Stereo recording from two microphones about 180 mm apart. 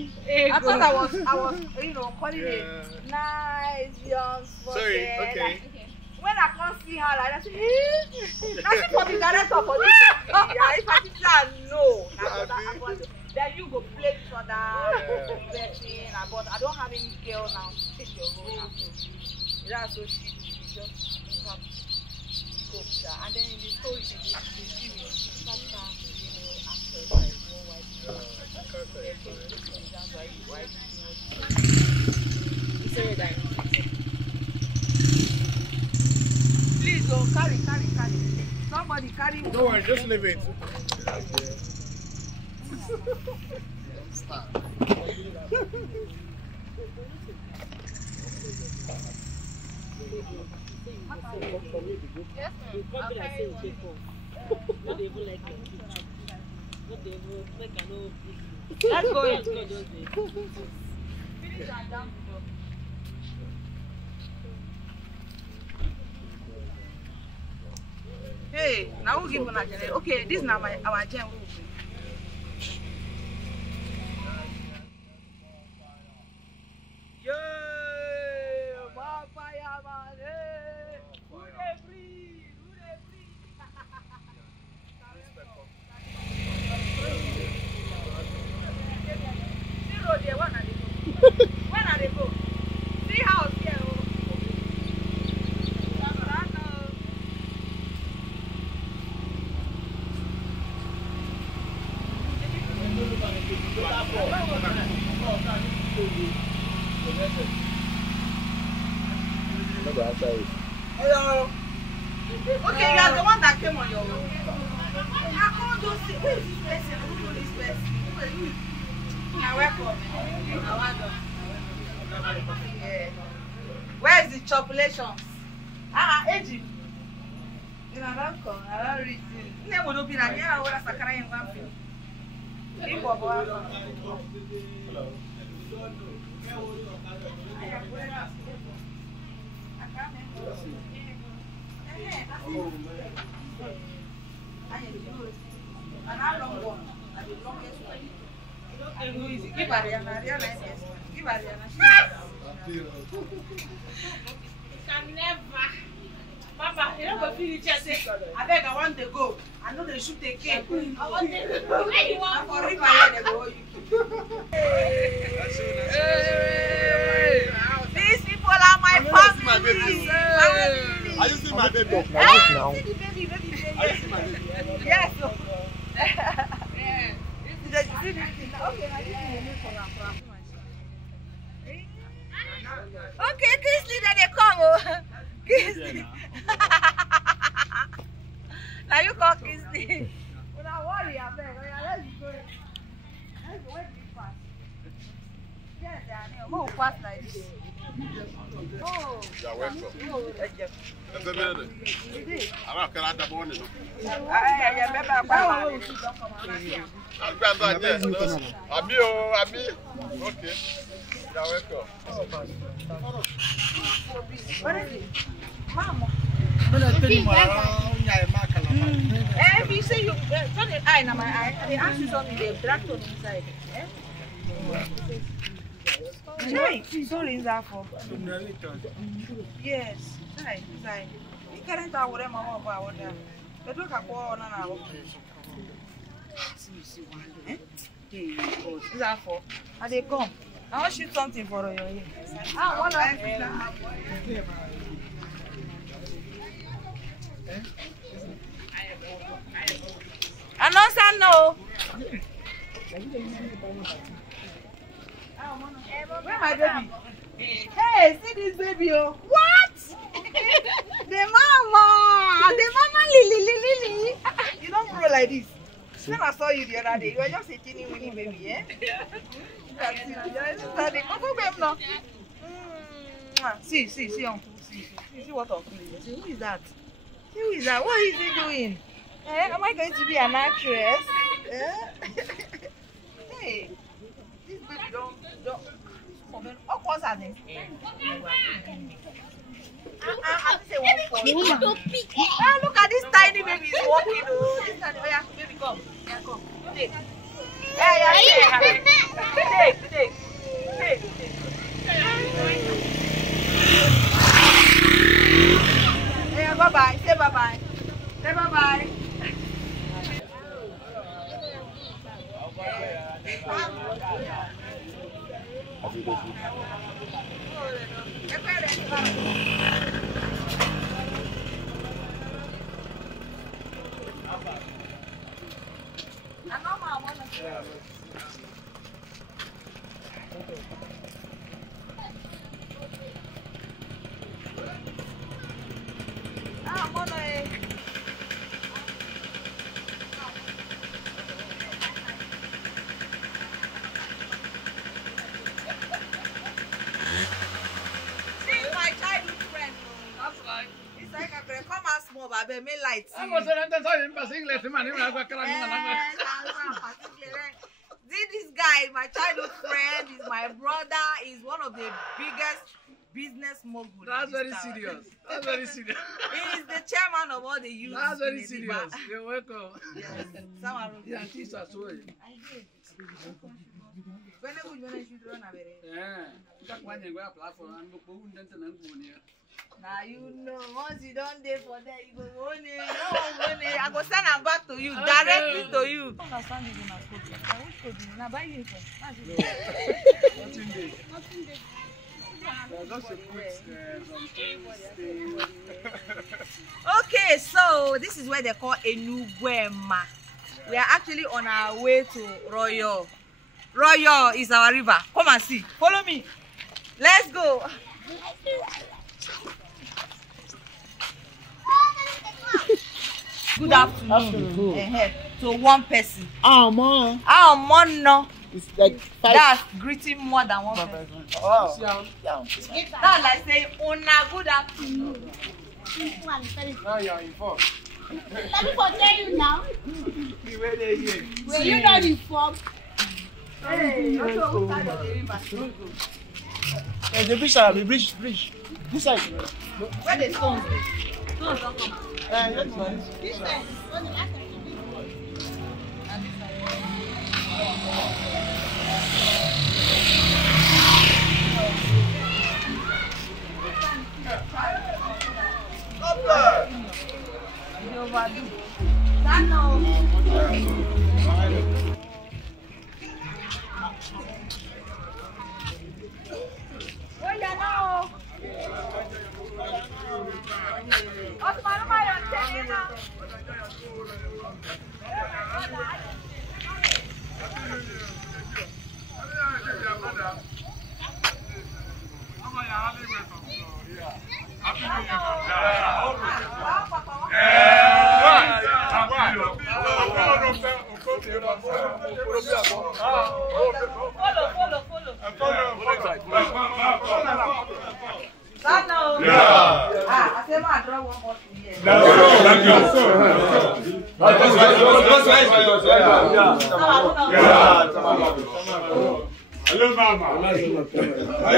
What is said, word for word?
I thought I was, I was, you know, calling yeah. it nice, young, sorry, okay. Like, okay. When I can't see her like that, I say, hey, nothing for the director for this. Yeah, if I say no, I got then you go play each other, yeah. But I don't have any girl now to take your role now. So that's so shitty. You just have to go. And then in the story, they see me, sometimes, you know, actors like one white people. They're taking exams like white people. You say that. Please go, carry, carry, carry. Somebody carry. Don't worry, just leave it. Stop. Yes, ma'am. I'll carry one. What they even like What they even like I know. Let's go in. Finish and down the door. Hey, now we'll give one again. Okay, this is now my our gem. Yo, my fire man. Hey, who they free? Who they free? Zero there. When are they go? When are they go? See house here. Hello. Okay, you are the one that came on your own. I can't just see. Who is this person? Who is this person? You're welcome. Yeah. Where is the chocolations? Ah, Egypt. You know, don't come. I don't read it. You never know be like, yeah, what a sakara in one field. Hello. Give Ariana, Ariana, give Ariana. Can never. Papa, you don't go finish it. I beg, I want to go. I know they shoot a cake. I want to go. Where you want for river here? They go. These people are my family. Are you seeing my baby? Now. See the baby, baby, baby. Are you seeing my baby? Yes. Yeah. Okay, okay, Kingsley, then they come. Kingsley. Now you call Kingsley. When I worry, I beg. Let's go. Let's go. Where do you pass? Yes, Daniel. Who pass like this? Oh. You are welcome. Oh. That's a minute. I'm not going to morning. I remember. I'm glad that yes. Abi, oh, Abi. Okay. You are welcome. What is it? Mama. If you say you turn your eye in my eye, they ask you something, they drag on inside. Chai, sorry, is that for? Yes, chai, chai. You can't tell what I'm about. They look at one now. Is that for? Are they come? I want to shoot something for you. Ah, what are I don't stand no. Where my baby? Hey, see this baby, oh. What? The mama! The mama Lily Lily Lily. You don't grow like this. When I saw you the other day, you were just a teeny weeny baby, eh? That's it. That's it. See, see, see, uncle. See, see, see what uncle is. See, who is that? See, who is that? What is he doing? Eh? Am I going to be an actress? Eh? Hey, this baby don't, don't. Of course, I think. I say one for ah, look at this tiny baby is walking. Oh, this tiny, oh yeah, baby, come. Yeah, come. Take. Yeah, yeah, take. Take, take. Take, take. Yeah, bye bye. Say bye bye. Say bye bye. Babe, me light. Vamos a entrar en English, man. This guy, my childhood friend, is my brother. Is one of the biggest business moguls. That's very serious. That's very serious. He is the chairman of all the youth. That's very serious. You're welcome. Yes. Yeah, teach us well. I did. When I would manage to run away. Yeah. That's why they go a platform and go home and then now you know, once you don't there for that, you go on it. I go send them back to you, okay. Directly to you. I understand you in a coach. I wish to be now buy uniform. Nothing there. Nothing there. Just to put some things. Okay, so this is where they call Enugwema. We are actually on our way to Royo. Royo is our river. Come and see. Follow me. Let's go. Good afternoon. afternoon. Uh-huh. To one person. Ah, man. Ah, man, no. It's like five. That's greeting more than one person. Oh. Yeah. That's like saying, Ona, good afternoon. Now you are informed. Let me tell you now. Were you not informed? Hey, also, side of the river. Hey, the bridge, the bridge, bridge. This side. Where the stones? Stones don't come. Uh, that's nice. This side. Up there. You overdo. Stand now. Hello, Mama.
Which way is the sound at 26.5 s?
30° left (ahead or behind).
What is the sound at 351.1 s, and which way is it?
A man's voice, centre (ahead or behind).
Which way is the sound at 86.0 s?
45° left (ahead or behind).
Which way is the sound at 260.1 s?
30° left (ahead or behind).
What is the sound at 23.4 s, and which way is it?
Bird, 30° left (ahead or behind).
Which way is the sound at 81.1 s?
5° right (ahead or behind).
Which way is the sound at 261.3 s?
20° left (ahead or behind).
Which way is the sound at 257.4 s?
20° left (ahead or behind).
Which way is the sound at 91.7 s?
10° left (ahead or behind).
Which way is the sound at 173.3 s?
Centre (ahead or behind).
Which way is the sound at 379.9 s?
5° right (ahead or behind).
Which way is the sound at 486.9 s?
10° left (ahead or behind).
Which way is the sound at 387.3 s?
15° left (ahead or behind).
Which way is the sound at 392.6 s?
Centre (ahead or behind).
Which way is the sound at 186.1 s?
Centre (ahead or behind).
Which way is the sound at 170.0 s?
Centre (ahead or behind).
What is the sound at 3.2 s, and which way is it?
Speech, 5° left (ahead or behind).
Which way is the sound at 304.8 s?
55° right (ahead or behind).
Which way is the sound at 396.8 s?
Centre (ahead or behind).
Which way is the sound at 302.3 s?
40° left (ahead or behind).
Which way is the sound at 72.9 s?
40° left (ahead or behind).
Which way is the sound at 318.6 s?
40° left (ahead or behind).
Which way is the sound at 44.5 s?
35° right (ahead or behind).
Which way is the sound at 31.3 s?
30° right (ahead or behind).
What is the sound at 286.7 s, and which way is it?
A woman's voice, centre (ahead or behind).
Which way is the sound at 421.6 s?
25° right (ahead or behind).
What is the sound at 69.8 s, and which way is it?
Speech, 5° left (ahead or behind).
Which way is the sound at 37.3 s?
5° right (ahead or behind).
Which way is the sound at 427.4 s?
10° right (ahead or behind).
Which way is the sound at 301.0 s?
40° left (ahead or behind).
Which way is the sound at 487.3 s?
5° right (ahead or behind).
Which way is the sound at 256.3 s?
10° left (ahead or behind).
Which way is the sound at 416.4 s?
35° left (ahead or behind).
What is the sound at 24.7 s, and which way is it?
Bird, 30° left (ahead or behind).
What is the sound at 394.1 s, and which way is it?
Speech, 35° left (ahead or behind).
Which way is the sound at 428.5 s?
25° left (ahead or behind).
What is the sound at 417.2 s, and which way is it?
Speech, centre (ahead or behind).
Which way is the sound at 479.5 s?
10° right (ahead or behind).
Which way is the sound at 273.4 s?
5° left (ahead or behind).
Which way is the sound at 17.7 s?
30° left (ahead or behind).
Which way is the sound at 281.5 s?
Centre (ahead or behind).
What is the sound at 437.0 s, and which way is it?
Zipper, 20° right (ahead or behind).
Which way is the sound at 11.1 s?
15° left (ahead or behind).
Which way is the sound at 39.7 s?
25° right (ahead or behind).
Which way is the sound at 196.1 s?
10° left (ahead or behind).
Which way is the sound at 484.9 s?
Centre (ahead or behind).